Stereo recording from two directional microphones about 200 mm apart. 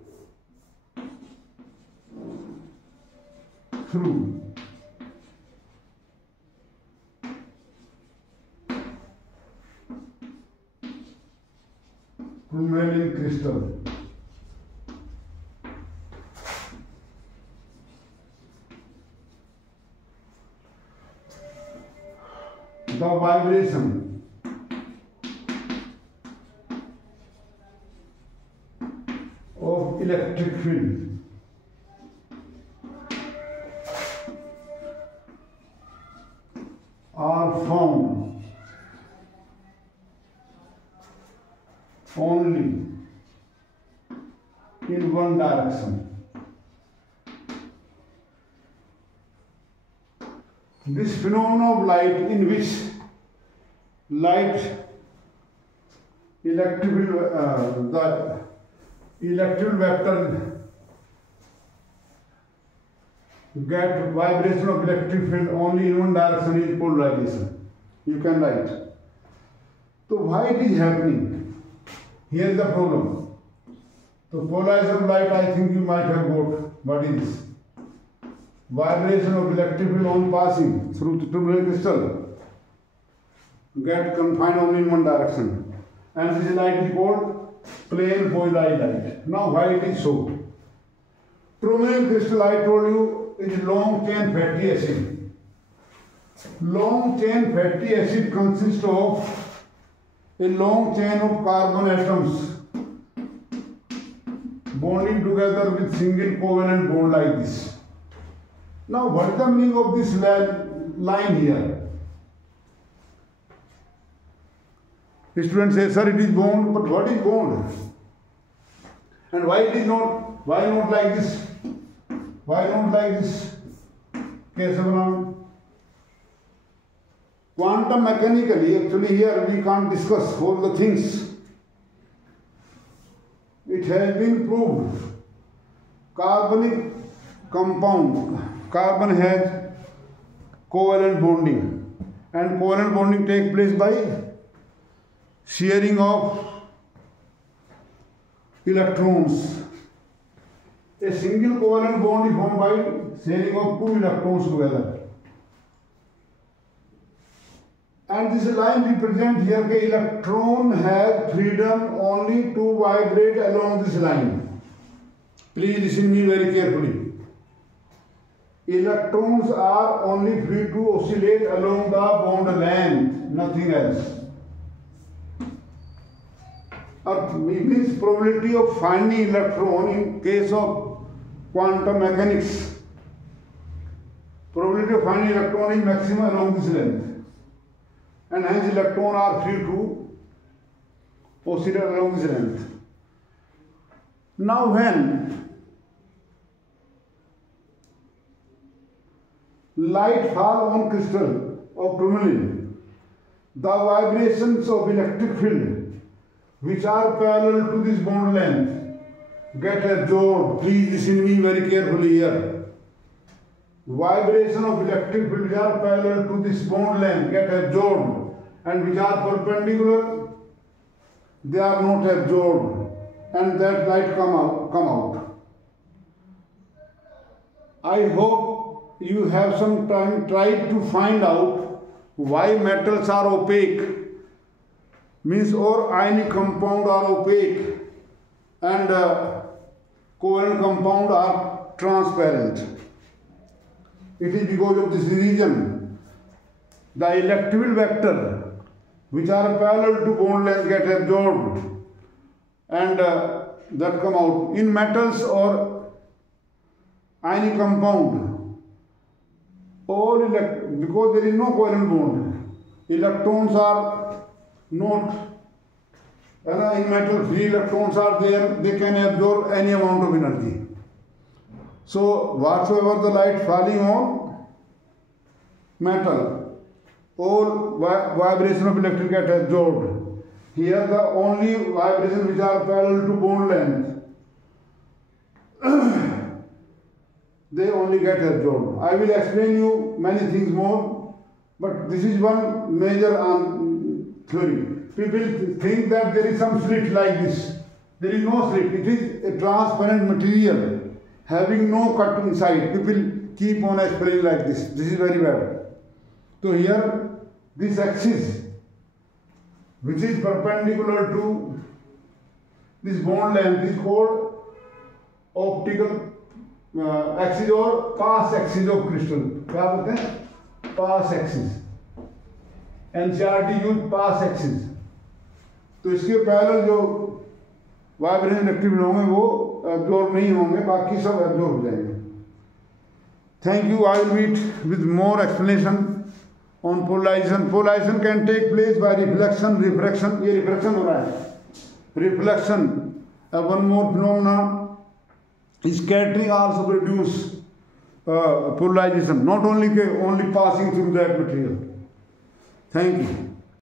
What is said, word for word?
through. Tourmaline crystal. The vibration of electric field are found only in one direction. This phenomenon of light, in which light electric uh, the electric vector get vibration of electric field only in one direction, is polarization. You can write. So why it is happening? Here is the problem. So polarization of light, I think you might have got what is this? Vibration of electric field on passing through the tourmaline crystal get confined only in one direction, and this light is called plane polarized light. Now why it is so? Tourmaline crystal, I told you, is long chain fatty acid. Long chain fatty acid consists of a long chain of carbon atoms bonding together with single covalent bond like this. Now, what is the meaning of this line here? The student says, sir, it is bond, but what is bond? And why it is not, why not like this? Why not like this? Quantum mechanically, actually here we can't discuss all the things. It has been proved. Carbonic compound. Carbon has covalent bonding, and covalent bonding takes place by sharing of electrons. A single covalent bond is formed by sharing of two electrons together. And this line represents here that electron has freedom only to vibrate along this line. Please listen me very carefully. Electrons are only free to oscillate along the bond length, nothing else. Or means probability of finding electron in case of quantum mechanics. Probability of finding electron is maximum along this length, and hence electrons are free to oscillate along this length. Now when Light fall on crystal of tourmaline. The vibrations of electric field which are parallel to this bond length get absorbed. Please listen me very carefully here. Vibration of electric field which are parallel to this bond length get absorbed, and which are perpendicular, they are not absorbed, and that light come out. Come out. I hope you have some time tried to find out why metals are opaque, means or ionic compound are opaque and uh, covalent compound are transparent. It is because of this reason the electric field vector which are parallel to bond length get absorbed and uh, that come out. In metals or ionic compound, all elect because there is no covalent bond, electrons are not uh, in metal, free electrons are there, they can absorb any amount of energy. So whatsoever the light falling on metal, all vibration of electric get absorbed. Here the only vibration which are parallel to bond length, they only get absorbed. I will explain you many things more, but this is one major um, theory. People think that there is some slit like this. There is no slit. It is a transparent material having no cut inside. People keep on explaining like this. This is very bad. So here, this axis, which is perpendicular to this bond length, is called optical uh, axis or pass axis of crystal. क्या बोलते हैं? Pass axis. N C E R T use pass axis. तो इसके parallel जो vibration electric field होंगे वो absorb नहीं होंगे, बाकी सब absorb हो जाएंगे. Thank you. I will meet with more explanation on polarization. Polarization can take place by reflection, refraction. ये refraction हो रहा है. Reflection. Uh, one more phenomena. Scattering also produce uh, polarization. Not only only passing through that material. Thank you.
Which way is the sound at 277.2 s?
15° right (ahead or behind).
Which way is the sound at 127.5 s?
25° right (ahead or behind).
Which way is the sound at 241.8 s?
10° right (ahead or behind).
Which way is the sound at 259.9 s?
5° right (ahead or behind).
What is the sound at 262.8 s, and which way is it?
Speech, 25° right (ahead or behind).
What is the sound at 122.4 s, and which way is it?
A man's voice, 20° right (ahead or behind).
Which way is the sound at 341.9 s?
Centre (ahead or behind).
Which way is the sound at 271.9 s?
20° left (ahead or behind).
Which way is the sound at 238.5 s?
25° left (ahead or behind).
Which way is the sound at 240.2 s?
25° left (ahead or behind).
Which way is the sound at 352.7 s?
10° left (ahead or behind).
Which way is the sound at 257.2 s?
5° right (ahead or behind).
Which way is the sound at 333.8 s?
Centre (ahead or behind).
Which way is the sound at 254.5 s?
5° right (ahead or behind).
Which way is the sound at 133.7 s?
20° right (ahead or behind).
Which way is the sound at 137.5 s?
20° right (ahead or behind).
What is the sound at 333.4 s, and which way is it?
A man's voice, 15° right (ahead or behind).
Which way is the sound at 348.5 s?
5° right (ahead or behind).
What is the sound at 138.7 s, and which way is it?
Speech, centre (ahead or behind).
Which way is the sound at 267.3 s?
25° left (ahead or behind).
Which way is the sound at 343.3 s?
25° left (ahead or behind).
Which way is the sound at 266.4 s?
45° left (ahead or behind).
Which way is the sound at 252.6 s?
Centre (ahead or behind).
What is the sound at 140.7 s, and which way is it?
Speech, centre (ahead or behind).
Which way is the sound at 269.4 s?
15° left (ahead or behind).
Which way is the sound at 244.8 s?
25° right (ahead or behind).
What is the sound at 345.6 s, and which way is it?
A man's voice, 30° left (ahead or behind).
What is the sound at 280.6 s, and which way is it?
A man's voice, 5° right (ahead or behind).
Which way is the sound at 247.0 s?
10° right (ahead or behind).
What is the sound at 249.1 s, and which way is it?
A man's voice, 15° right (ahead or behind).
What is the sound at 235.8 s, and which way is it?
Speech, 10° left (ahead or behind).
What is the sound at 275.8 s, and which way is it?
Speech, 25° right (ahead or behind).